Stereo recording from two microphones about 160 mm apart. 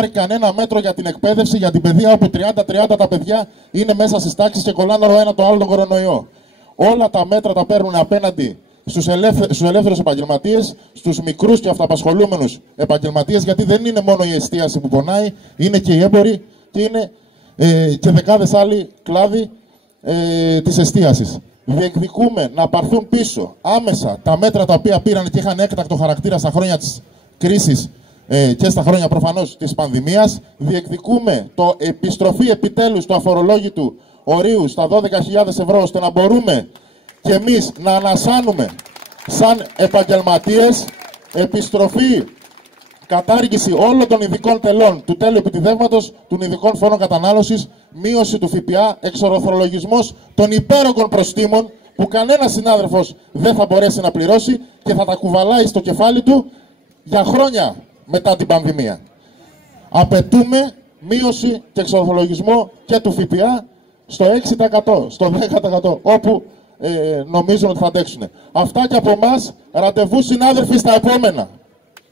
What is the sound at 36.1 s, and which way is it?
Speech, 35° right (ahead or behind).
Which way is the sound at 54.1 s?
35° right (ahead or behind).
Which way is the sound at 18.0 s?
40° right (ahead or behind).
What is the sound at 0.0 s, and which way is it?
A man's voice, 40° right (ahead or behind).